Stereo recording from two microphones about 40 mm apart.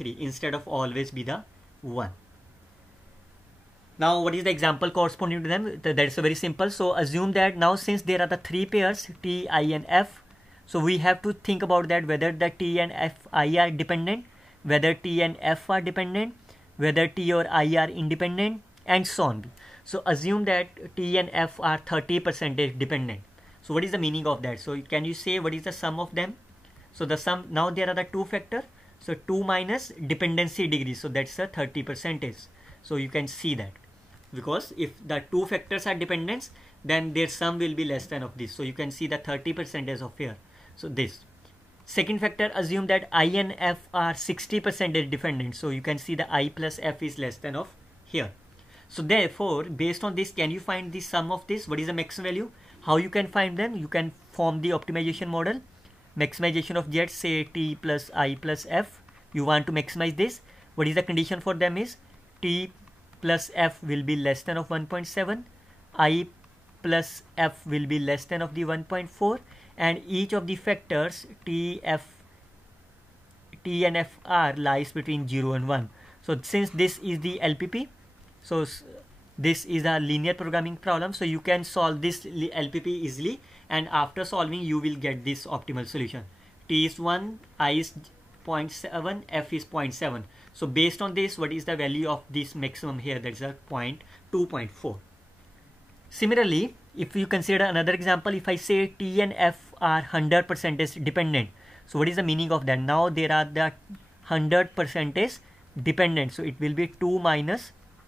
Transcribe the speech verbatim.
three instead of always be the one. Now what is the example corresponding to them? That is so very simple. So assume that now since there are the three pairs T, I and F, so we have to think about that whether the T and F I are dependent, whether T and F are dependent, whether T or I are independent, and so on. So assume that T and F are thirty percent dependent. So what is the meaning of that? So can you say what is the sum of them? So the sum, now there are the two factors. So two minus dependency degree. So that's a thirty percentage. So you can see that. Because if the two factors are dependents, then their sum will be less than of this. So you can see the thirty percentage of here. So this. Second factor, assume that I and F are sixty percent dependent. So you can see the I plus F is less than of here. So therefore, based on this, can you find the sum of this? What is the maximum value? How you can find them? You can form the optimization model. Maximization of Z, say T plus I plus F. You want to maximize this. What is the condition for them is T plus F will be less than of one point seven, I plus F will be less than of the one point four, and each of the factors T, F, T and F R lies between zero and one. So since this is the L P P, so this is a linear programming problem, so you can solve this L P P easily, and after solving you will get this optimal solution. T is one, I is zero point seven, F is zero point seven. So based on this, what is the value of this maximum here? That is a two point four. Similarly, if you consider another example, if I say T and F are one hundred percent dependent. So what is the meaning of that? Now there are the one hundred percent dependent. So it will be two minus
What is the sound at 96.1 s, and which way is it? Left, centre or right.
Speech, centre.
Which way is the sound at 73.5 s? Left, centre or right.
Centre.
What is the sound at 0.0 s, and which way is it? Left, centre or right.
Speech, centre.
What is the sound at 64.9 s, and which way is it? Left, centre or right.
Speech, centre.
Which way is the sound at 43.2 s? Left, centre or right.
Centre.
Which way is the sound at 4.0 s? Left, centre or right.
Centre.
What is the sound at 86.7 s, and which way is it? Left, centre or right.
Speech, centre.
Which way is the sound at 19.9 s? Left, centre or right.
Left.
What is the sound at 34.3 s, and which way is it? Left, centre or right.
Speech, centre.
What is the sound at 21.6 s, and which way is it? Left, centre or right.
Speech, centre.